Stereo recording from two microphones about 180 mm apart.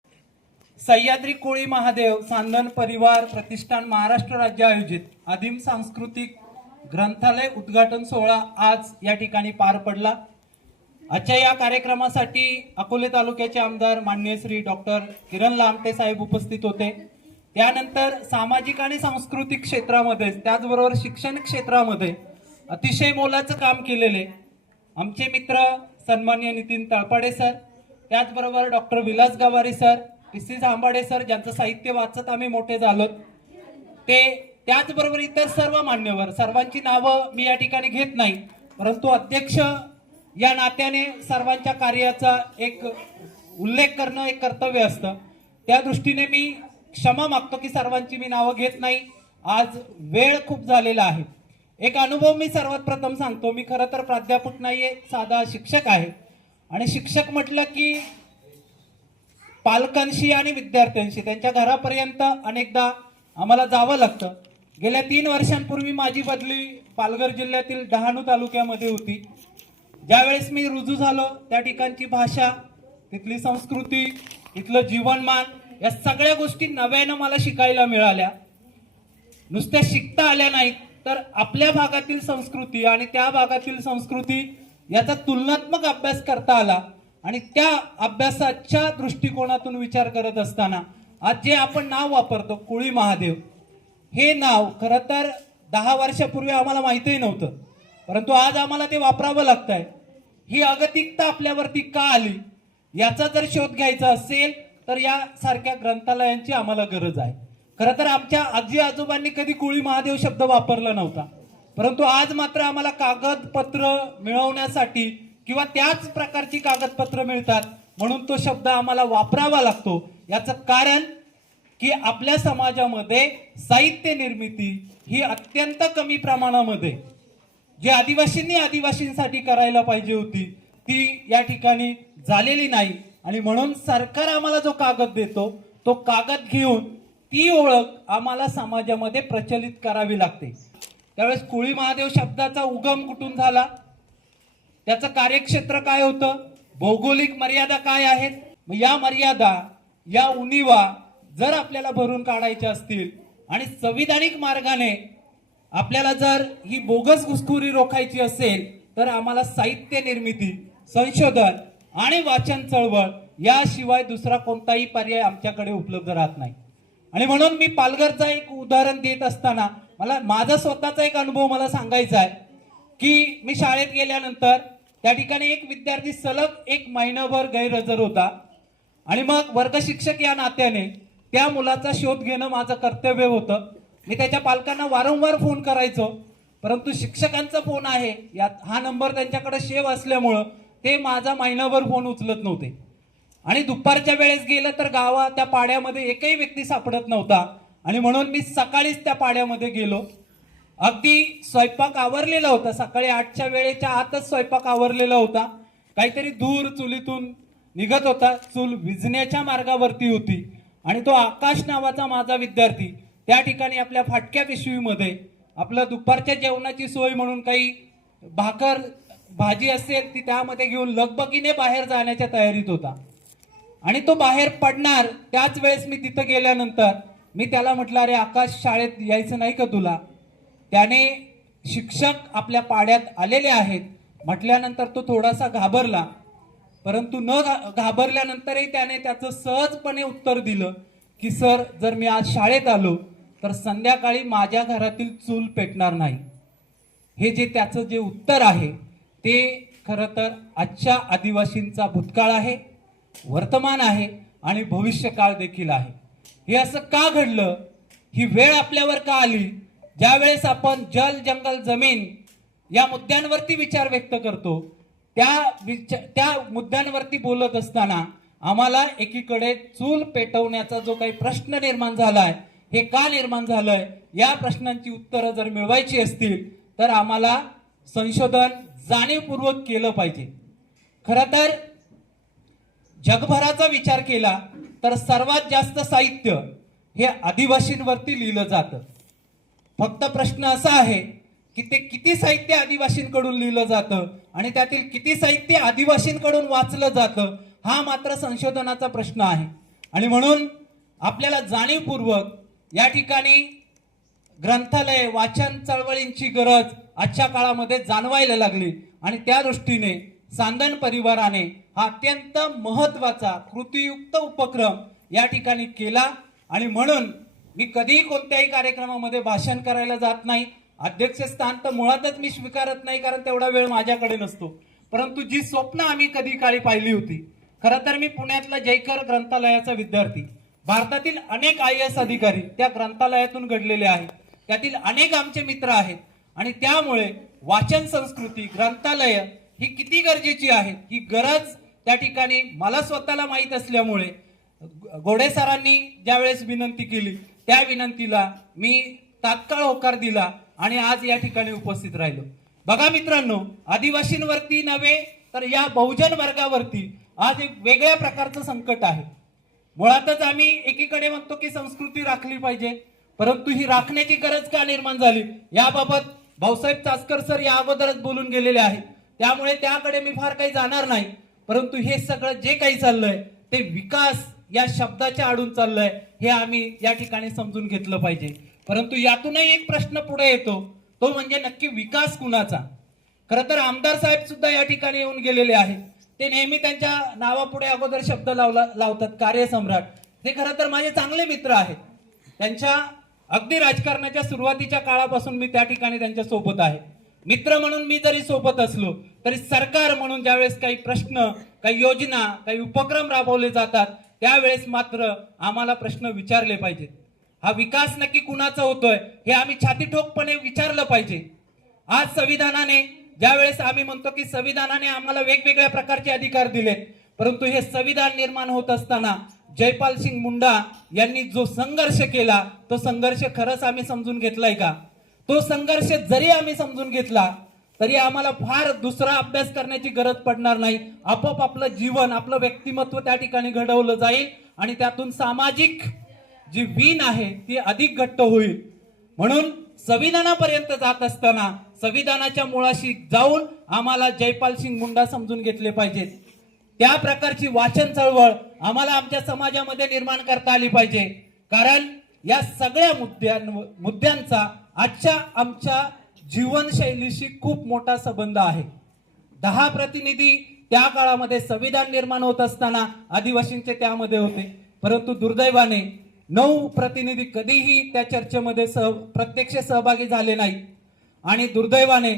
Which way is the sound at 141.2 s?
25° right (ahead or behind).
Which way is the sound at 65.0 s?
15° right (ahead or behind).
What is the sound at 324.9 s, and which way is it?
A man's voice, 50° right (ahead or behind).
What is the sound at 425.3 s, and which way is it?
A man's voice, 25° right (ahead or behind).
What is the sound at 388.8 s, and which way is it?
A man's voice, 35° right (ahead or behind).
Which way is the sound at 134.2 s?
20° right (ahead or behind).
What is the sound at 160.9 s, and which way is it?
A man's voice, 35° right (ahead or behind).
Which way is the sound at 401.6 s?
30° right (ahead or behind).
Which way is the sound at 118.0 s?
20° right (ahead or behind).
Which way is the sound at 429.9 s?
20° right (ahead or behind).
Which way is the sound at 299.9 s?
30° right (ahead or behind).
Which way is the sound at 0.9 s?
40° right (ahead or behind).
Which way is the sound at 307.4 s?
30° right (ahead or behind).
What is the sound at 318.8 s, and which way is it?
Speech, 25° right (ahead or behind).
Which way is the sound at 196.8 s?
20° right (ahead or behind).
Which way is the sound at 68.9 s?
35° left (ahead or behind).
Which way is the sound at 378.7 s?
35° right (ahead or behind).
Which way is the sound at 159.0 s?
55° right (ahead or behind).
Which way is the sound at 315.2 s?
35° right (ahead or behind).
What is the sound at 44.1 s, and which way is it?
A man's voice, 40° right (ahead or behind).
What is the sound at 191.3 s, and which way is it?
A man's voice, 20° right (ahead or behind).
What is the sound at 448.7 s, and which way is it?
A man's voice, 20° right (ahead or behind).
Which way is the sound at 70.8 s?
45° right (ahead or behind).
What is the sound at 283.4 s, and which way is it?
Speech, 30° right (ahead or behind).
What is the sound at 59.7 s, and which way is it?
Speech, 40° right (ahead or behind).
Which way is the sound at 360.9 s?
20° right (ahead or behind).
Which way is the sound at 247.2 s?
35° right (ahead or behind).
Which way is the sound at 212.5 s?
40° right (ahead or behind).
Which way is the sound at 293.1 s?
25° right (ahead or behind).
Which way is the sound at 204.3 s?
25° right (ahead or behind).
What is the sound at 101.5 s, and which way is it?
A man's voice, 20° right (ahead or behind).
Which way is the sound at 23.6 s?
40° right (ahead or behind).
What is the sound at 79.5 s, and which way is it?
A woman's voice, 30° right (ahead or behind).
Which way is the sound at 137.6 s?
20° right (ahead or behind).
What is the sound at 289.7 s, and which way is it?
A man's voice, 30° right (ahead or behind).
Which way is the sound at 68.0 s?
20° right (ahead or behind).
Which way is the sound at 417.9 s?
20° right (ahead or behind).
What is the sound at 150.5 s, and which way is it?
A man's voice, 30° right (ahead or behind).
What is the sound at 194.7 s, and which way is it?
A man's voice, 25° right (ahead or behind).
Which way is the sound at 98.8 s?
30° right (ahead or behind).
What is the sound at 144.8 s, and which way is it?
A man's voice, 30° right (ahead or behind).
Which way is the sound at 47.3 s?
40° right (ahead or behind).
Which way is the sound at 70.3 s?
40° right (ahead or behind).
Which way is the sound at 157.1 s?
70° right (ahead or behind).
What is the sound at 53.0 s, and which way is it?
Speech, 35° right (ahead or behind).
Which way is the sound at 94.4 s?
20° right (ahead or behind).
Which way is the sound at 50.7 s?
40° right (ahead or behind).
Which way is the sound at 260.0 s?
35° right (ahead or behind).